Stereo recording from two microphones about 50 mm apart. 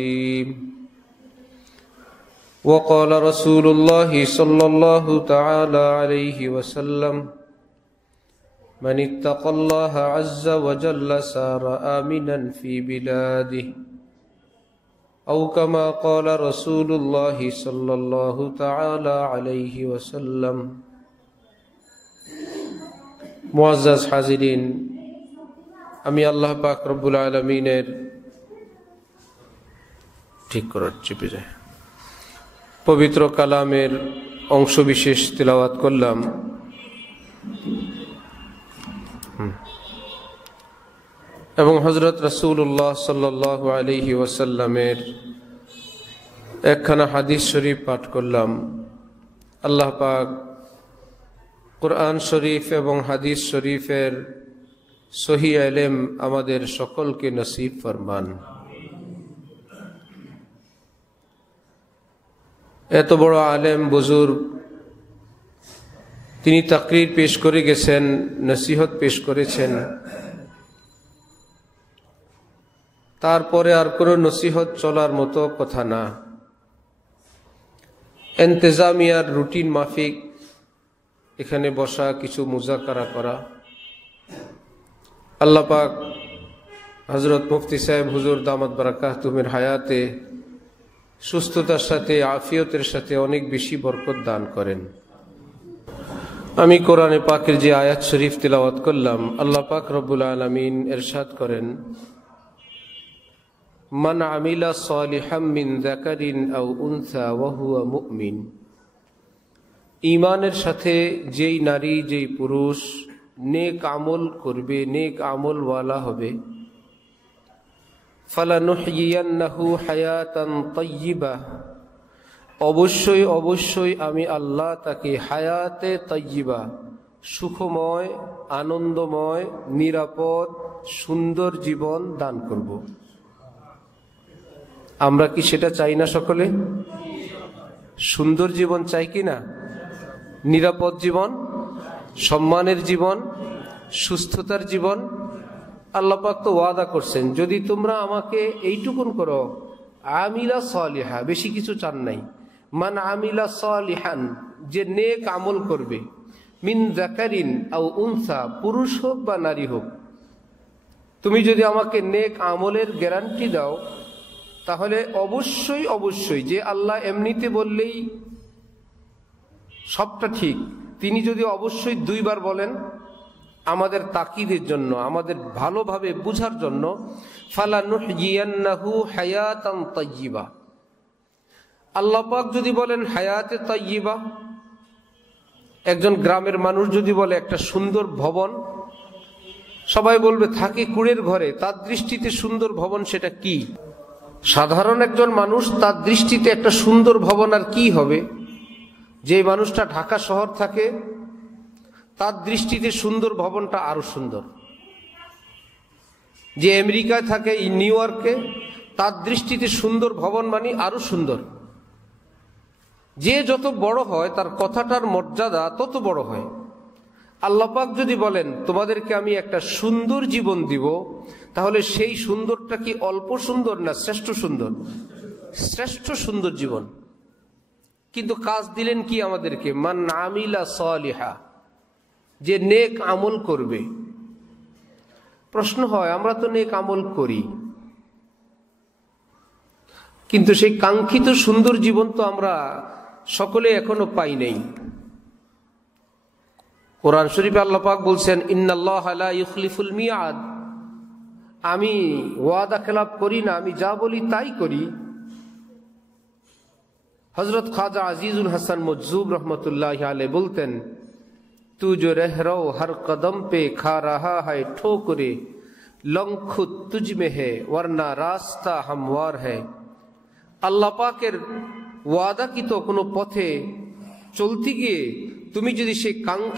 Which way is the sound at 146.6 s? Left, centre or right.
Right.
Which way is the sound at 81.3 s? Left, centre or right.
Centre.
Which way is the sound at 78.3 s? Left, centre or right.
Centre.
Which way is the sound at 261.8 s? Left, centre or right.
Right.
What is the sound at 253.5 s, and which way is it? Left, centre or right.
A man's voice, right.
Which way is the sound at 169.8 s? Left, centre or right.
Right.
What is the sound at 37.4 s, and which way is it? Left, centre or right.
Music, left.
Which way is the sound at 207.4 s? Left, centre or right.
Right.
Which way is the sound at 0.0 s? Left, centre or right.
Centre.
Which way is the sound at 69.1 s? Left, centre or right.
Centre.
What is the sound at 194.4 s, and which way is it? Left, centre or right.
A man's voice, right.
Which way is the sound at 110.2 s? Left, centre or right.
Right.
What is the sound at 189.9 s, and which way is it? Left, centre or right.
A man's voice, right.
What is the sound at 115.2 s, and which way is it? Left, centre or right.
A man's voice, right.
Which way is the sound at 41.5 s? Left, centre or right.
Centre.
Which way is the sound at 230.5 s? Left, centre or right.
Centre.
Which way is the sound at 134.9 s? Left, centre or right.
Right.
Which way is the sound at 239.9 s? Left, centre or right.
Right.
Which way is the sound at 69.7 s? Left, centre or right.
Left.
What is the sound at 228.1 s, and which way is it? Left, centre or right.
A man's voice, centre.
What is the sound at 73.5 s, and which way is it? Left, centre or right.
Mantra, centre.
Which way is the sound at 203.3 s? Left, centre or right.
Centre.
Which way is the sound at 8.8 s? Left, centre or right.
Centre.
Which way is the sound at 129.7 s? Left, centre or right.
Right.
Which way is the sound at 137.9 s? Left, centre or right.
Right.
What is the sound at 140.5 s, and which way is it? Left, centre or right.
A man's voice, right.